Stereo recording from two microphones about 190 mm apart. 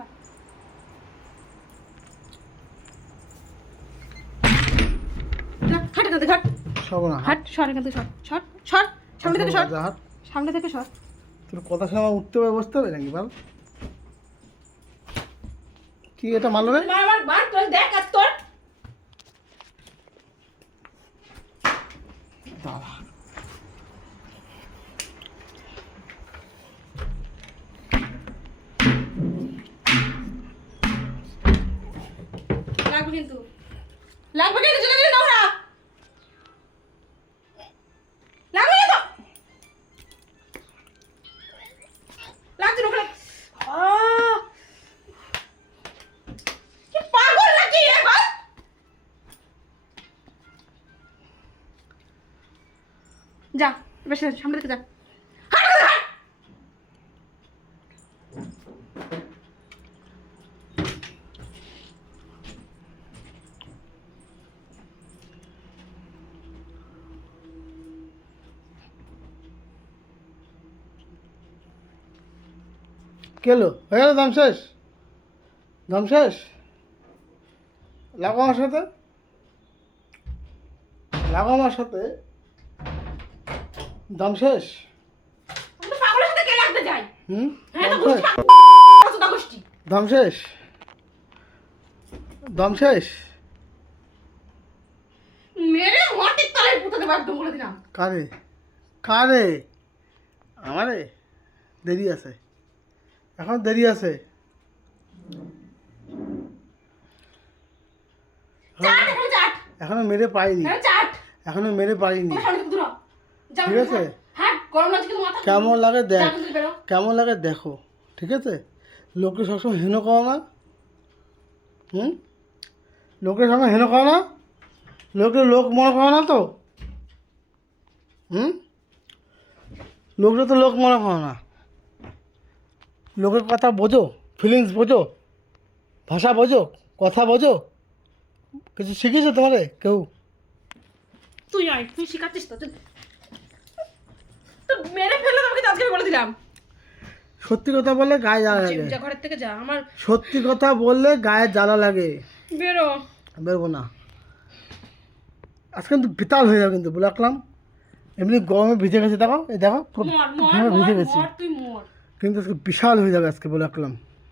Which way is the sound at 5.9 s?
20° right (ahead or behind).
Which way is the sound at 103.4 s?
15° right (ahead or behind).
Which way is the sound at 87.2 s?
10° right (ahead or behind).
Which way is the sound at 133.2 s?
15° right (ahead or behind).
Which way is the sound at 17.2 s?
20° right (ahead or behind).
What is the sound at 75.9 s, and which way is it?
Speech, 5° right (ahead or behind).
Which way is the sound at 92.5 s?
5° right (ahead or behind).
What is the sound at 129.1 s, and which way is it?
Biting, 30° right (ahead or behind).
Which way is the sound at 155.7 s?
15° right (ahead or behind).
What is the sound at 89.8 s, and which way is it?
Speech, 10° right (ahead or behind).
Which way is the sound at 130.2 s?
15° right (ahead or behind).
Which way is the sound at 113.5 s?
15° right (ahead or behind).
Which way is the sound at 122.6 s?
20° right (ahead or behind).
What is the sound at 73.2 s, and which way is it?
Speech, 10° right (ahead or behind).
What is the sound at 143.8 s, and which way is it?
Dog, 5° left (ahead or behind).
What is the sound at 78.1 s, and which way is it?
Speech, centre (ahead or behind).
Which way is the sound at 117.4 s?
25° right (ahead or behind).